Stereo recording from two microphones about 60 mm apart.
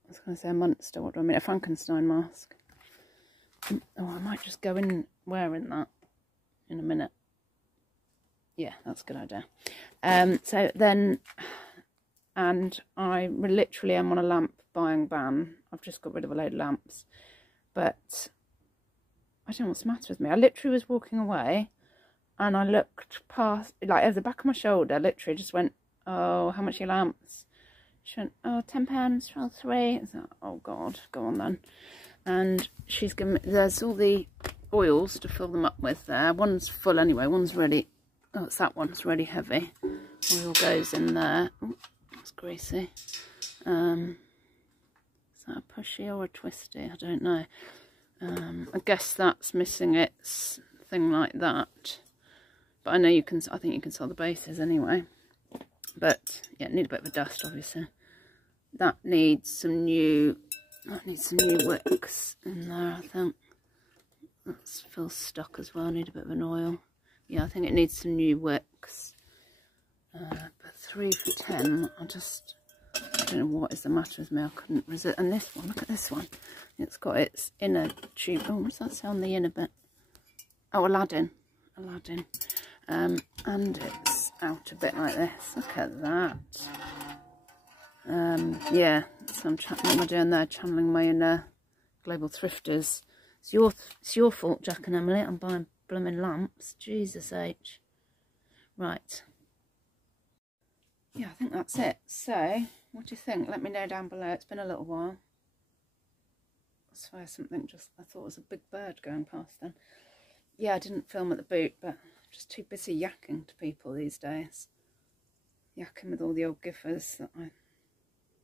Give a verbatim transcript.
I was going to say a monster, what do I mean? A Frankenstein mask. Oh, I might just go in wearing that in a minute. Yeah, that's a good idea. Um, so then, and I literally am on a lamp buying ban. I've just got rid of a load of lamps. But I don't know what's the matter with me. I literally was walking away and I looked past, like over the back of my shoulder, literally just went, oh, how much are your lamps? She went, oh, ten pounds for all three. I thought, oh God, go on then. And she's given me, there's all the oils to fill them up with there. One's full anyway, one's really, oh, it's that one's really heavy. Oil goes in there. Oh, that's greasy. Um, is that a pushy or a twisty? I don't know. Um, I guess that's missing its thing like that. But I know you can, I think you can sell the bases anyway. But yeah, need a bit of a dust obviously. That needs some new, that needs some new wicks in there, I think. That feels stuck as well, need a bit of an oil. Yeah, I think it needs some new wicks. Uh, but three for ten, I just, I don't know what is the matter with me, I couldn't resist. And this one, look at this one. It's got its inner tube. Oh, what does that say on the inner bit? Oh, Aladdin. Aladdin. Um, and it's out a bit like this. Look at that. Um, yeah, so I'm what am I doing there? Channeling my inner Global Thrifters. It's your, it's your fault, Jack and Emily. I'm buying blooming lamps. Jesus H. Right. Yeah, I think that's it. So, what do you think? Let me know down below. It's been a little while. I swear something just, I thought it was a big bird going past then. Yeah, I didn't film at the boot, but I'm just too busy yakking to people these days. Yakking with all the old giffers that I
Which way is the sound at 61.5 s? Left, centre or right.
Left.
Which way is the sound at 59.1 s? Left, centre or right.
Left.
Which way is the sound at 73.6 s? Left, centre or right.
Left.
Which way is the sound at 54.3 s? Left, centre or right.
Left.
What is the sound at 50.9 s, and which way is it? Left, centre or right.
Speech, left.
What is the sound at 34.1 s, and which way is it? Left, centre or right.
Speech, left.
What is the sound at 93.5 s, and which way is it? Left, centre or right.
Speech, left.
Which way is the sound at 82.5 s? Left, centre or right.
Centre.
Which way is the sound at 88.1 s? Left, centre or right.
Left.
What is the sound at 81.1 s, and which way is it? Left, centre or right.
Speech, right.